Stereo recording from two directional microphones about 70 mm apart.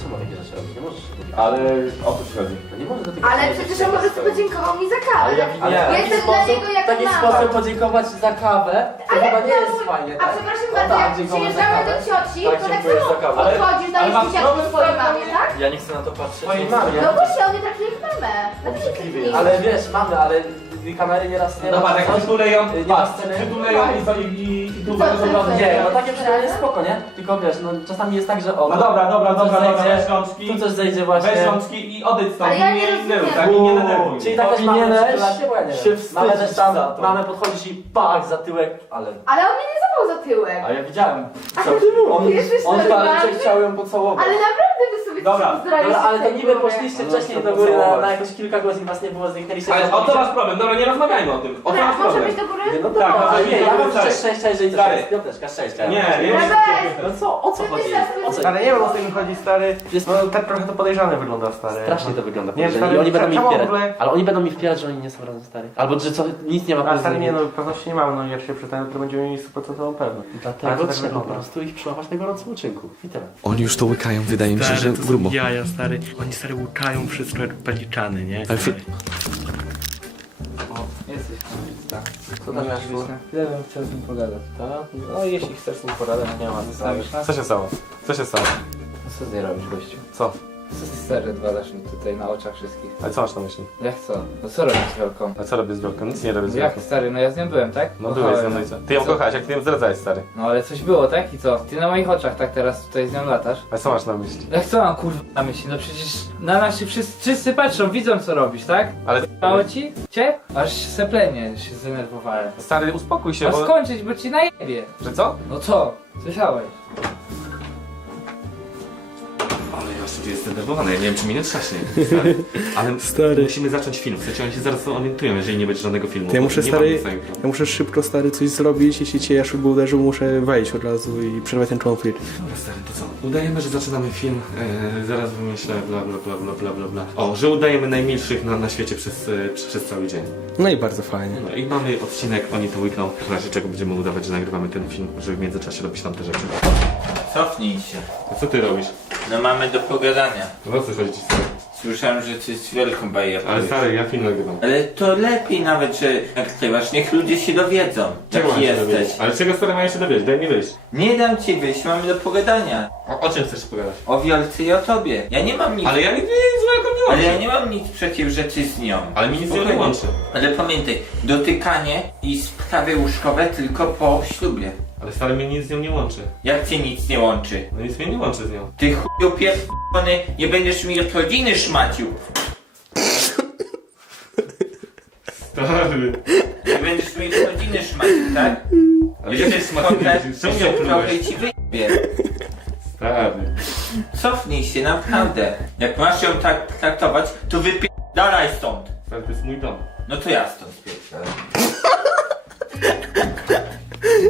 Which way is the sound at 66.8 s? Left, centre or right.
Right.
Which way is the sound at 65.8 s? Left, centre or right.
Centre.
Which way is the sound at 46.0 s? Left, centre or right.
Centre.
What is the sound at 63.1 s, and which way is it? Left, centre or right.
Speech, right.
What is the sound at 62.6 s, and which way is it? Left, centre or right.
A man's voice, centre.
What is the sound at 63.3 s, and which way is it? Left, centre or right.
A man's voice, centre.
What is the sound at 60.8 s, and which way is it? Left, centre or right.
Speech, right.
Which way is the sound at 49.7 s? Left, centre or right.
Centre.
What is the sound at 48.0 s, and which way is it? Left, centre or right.
Speech, centre.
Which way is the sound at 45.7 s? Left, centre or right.
Centre.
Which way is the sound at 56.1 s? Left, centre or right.
Centre.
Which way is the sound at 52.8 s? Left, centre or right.
Centre.